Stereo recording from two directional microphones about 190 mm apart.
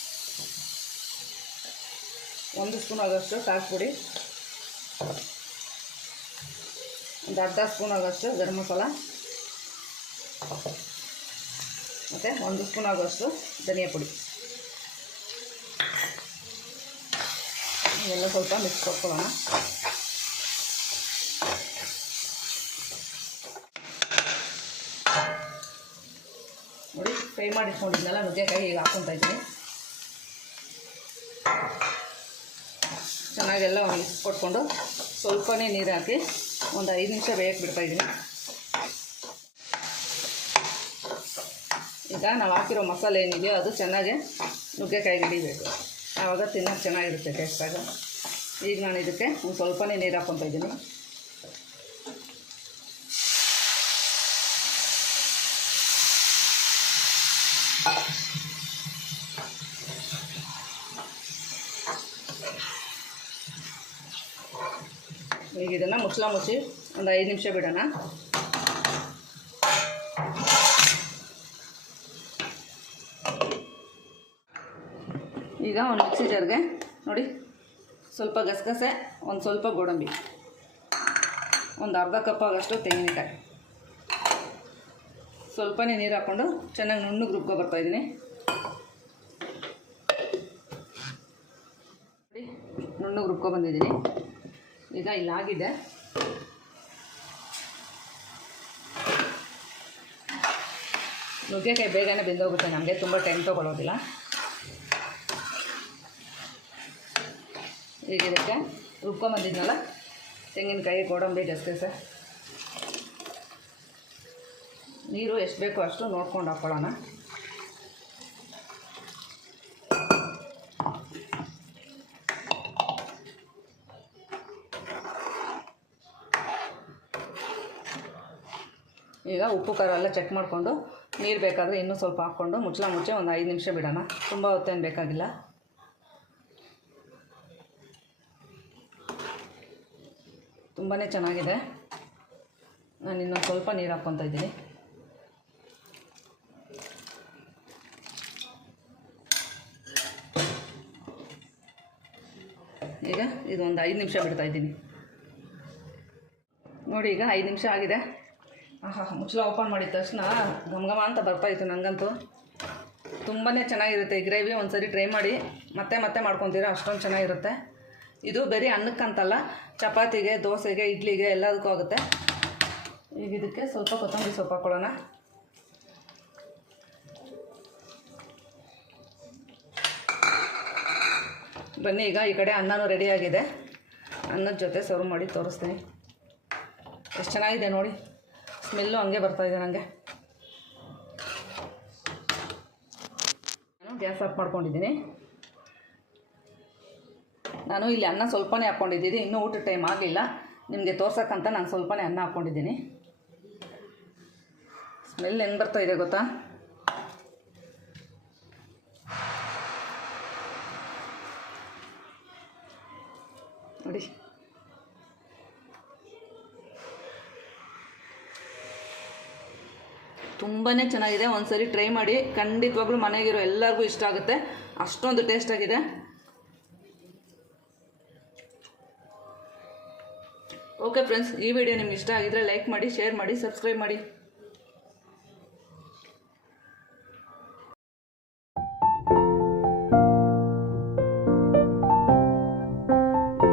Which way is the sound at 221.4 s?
15° left (ahead or behind).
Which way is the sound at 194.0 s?
30° left (ahead or behind).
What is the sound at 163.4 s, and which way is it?
A woman's voice, 40° left (ahead or behind).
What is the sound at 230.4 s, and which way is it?
Speech, 20° left (ahead or behind).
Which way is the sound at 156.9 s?
40° left (ahead or behind).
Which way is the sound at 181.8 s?
40° left (ahead or behind).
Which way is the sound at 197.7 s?
25° left (ahead or behind).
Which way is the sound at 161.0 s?
40° left (ahead or behind).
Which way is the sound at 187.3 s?
35° left (ahead or behind).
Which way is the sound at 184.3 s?
40° left (ahead or behind).